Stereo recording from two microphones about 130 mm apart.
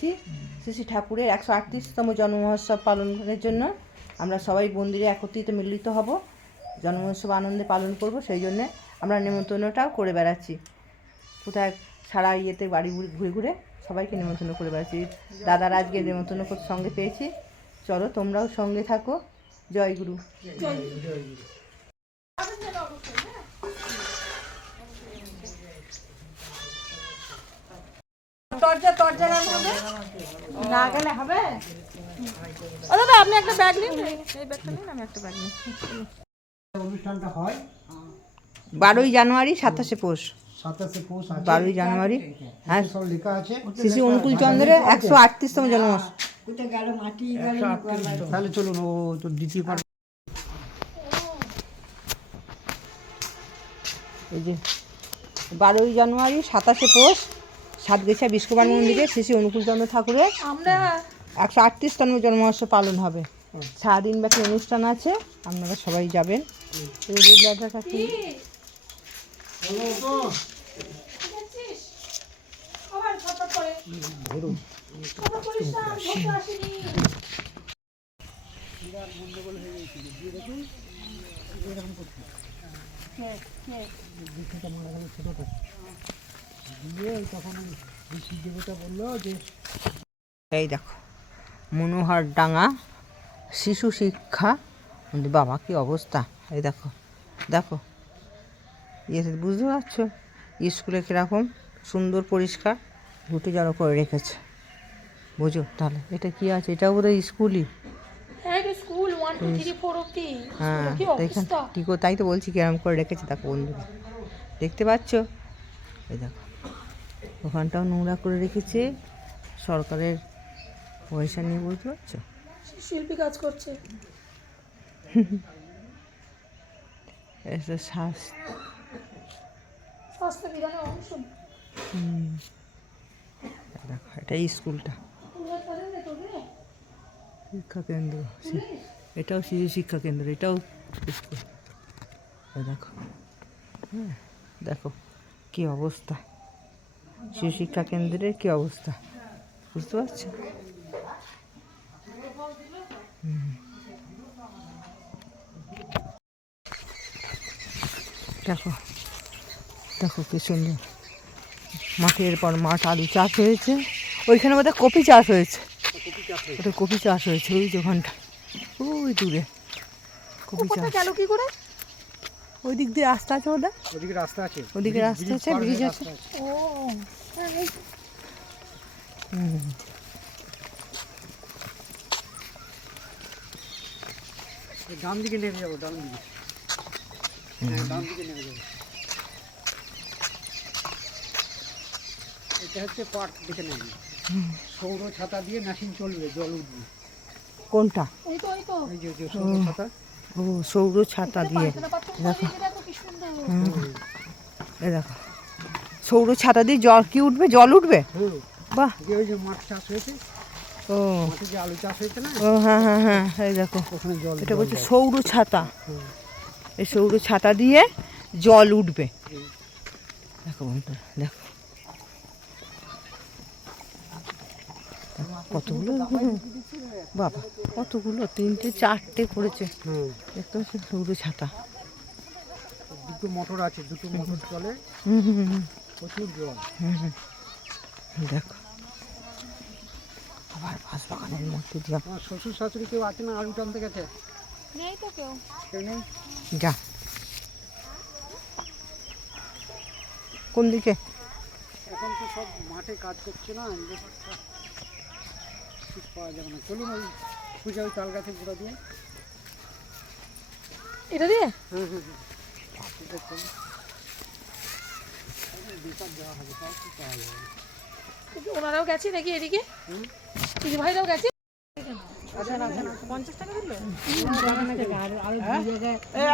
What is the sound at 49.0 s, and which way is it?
Speech, 15° right (ahead or behind).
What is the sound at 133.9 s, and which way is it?
Speech, 15° left (ahead or behind).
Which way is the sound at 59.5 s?
35° right (ahead or behind).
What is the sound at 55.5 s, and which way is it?
Speech, 55° right (ahead or behind).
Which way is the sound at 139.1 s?
60° left (ahead or behind).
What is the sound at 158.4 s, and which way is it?
Speech, 10° left (ahead or behind).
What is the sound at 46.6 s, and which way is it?
Speech, 60° right (ahead or behind).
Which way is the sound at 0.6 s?
50° left (ahead or behind).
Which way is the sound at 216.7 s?
10° left (ahead or behind).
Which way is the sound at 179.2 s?
50° left (ahead or behind).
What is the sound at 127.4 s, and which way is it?
Speech, 5° right (ahead or behind).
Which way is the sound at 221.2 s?
5° right (ahead or behind).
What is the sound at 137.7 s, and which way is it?
Speech, 25° left (ahead or behind).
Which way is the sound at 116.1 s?
Centre (ahead or behind).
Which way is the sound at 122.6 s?
25° right (ahead or behind).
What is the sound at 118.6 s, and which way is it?
Speech, 10° right (ahead or behind).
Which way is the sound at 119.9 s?
30° left (ahead or behind).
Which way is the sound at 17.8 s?
30° left (ahead or behind).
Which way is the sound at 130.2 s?
25° right (ahead or behind).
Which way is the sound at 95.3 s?
5° left (ahead or behind).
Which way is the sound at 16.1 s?
35° left (ahead or behind).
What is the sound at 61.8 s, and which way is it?
Speech, 60° right (ahead or behind).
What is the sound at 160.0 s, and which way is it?
Speech, 30° left (ahead or behind).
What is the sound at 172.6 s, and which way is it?
Speech, 25° right (ahead or behind).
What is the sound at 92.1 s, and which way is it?
Speech, 15° left (ahead or behind).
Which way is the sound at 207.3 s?
10° right (ahead or behind).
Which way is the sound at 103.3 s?
15° right (ahead or behind).